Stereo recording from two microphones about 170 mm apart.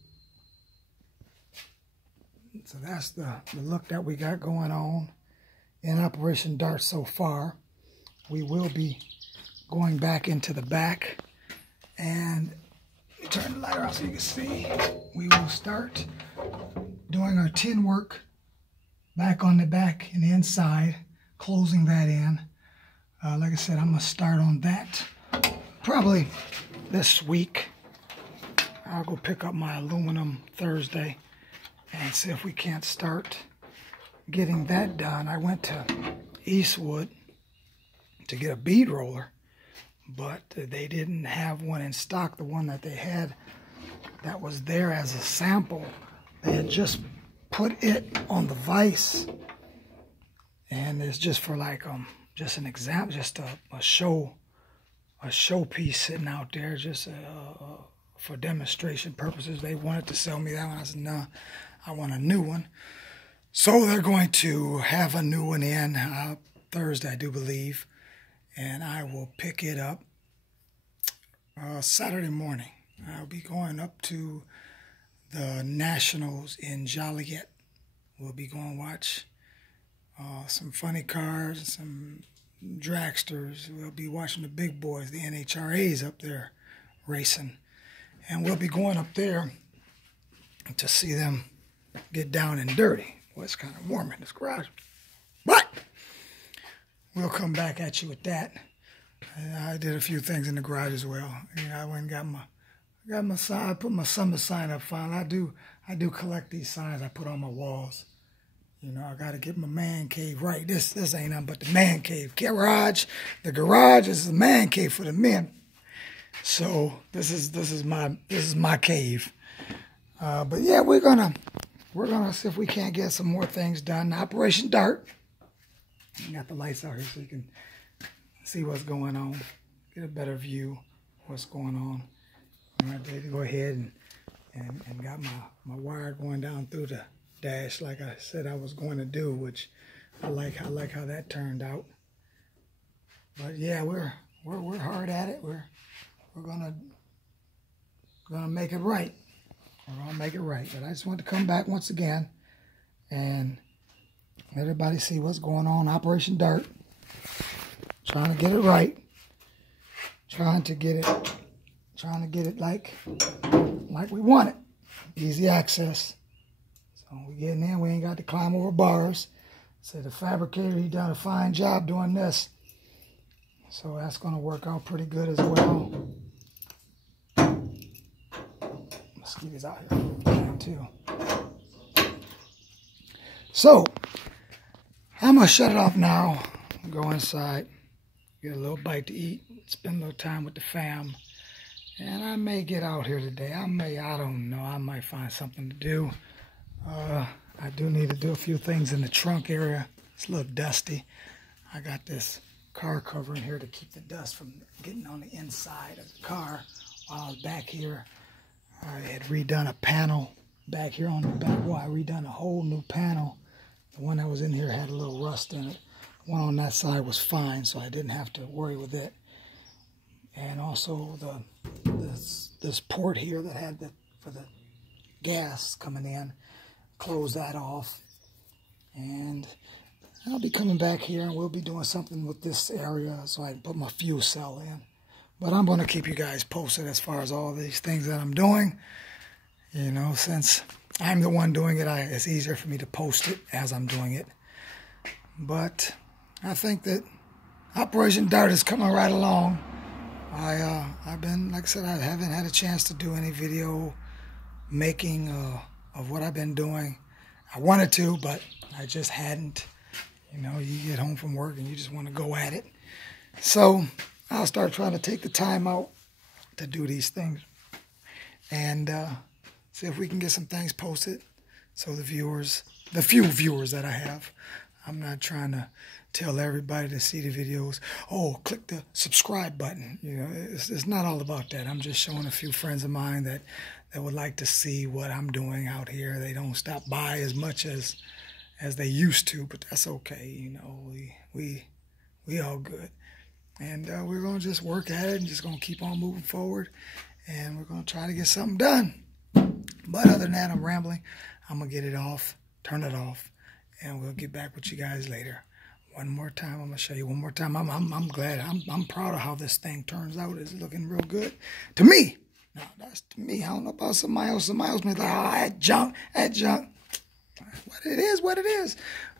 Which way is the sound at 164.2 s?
30° right (ahead or behind).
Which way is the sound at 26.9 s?
15° right (ahead or behind).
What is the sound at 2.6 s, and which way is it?
Speech, centre (ahead or behind).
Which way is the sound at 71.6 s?
5° left (ahead or behind).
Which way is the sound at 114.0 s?
5° left (ahead or behind).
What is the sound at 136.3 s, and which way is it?
Speech, centre (ahead or behind).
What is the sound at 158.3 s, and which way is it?
Speech, 35° right (ahead or behind).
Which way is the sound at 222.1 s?
30° right (ahead or behind).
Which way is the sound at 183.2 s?
25° right (ahead or behind).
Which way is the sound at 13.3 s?
Centre (ahead or behind).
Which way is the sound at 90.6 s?
5° left (ahead or behind).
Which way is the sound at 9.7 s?
20° right (ahead or behind).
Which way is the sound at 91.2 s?
5° right (ahead or behind).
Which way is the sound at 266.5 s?
Centre (ahead or behind).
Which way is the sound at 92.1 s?
Centre (ahead or behind).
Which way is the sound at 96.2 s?
10° right (ahead or behind).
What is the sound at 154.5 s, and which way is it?
Speech, 50° right (ahead or behind).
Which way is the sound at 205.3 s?
10° left (ahead or behind).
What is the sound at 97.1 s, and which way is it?
Speech, 5° right (ahead or behind).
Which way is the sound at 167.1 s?
30° right (ahead or behind).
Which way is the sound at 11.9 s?
20° left (ahead or behind).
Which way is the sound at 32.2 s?
5° right (ahead or behind).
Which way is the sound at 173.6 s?
30° right (ahead or behind).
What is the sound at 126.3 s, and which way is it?
Speech, 10° left (ahead or behind).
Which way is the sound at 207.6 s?
20° right (ahead or behind).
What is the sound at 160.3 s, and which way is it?
Speech, 30° right (ahead or behind).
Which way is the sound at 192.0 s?
10° right (ahead or behind).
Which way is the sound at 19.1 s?
Centre (ahead or behind).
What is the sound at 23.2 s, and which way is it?
Speech, centre (ahead or behind).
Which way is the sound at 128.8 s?
10° left (ahead or behind).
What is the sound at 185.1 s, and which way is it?
Speech, 5° right (ahead or behind).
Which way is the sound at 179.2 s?
20° right (ahead or behind).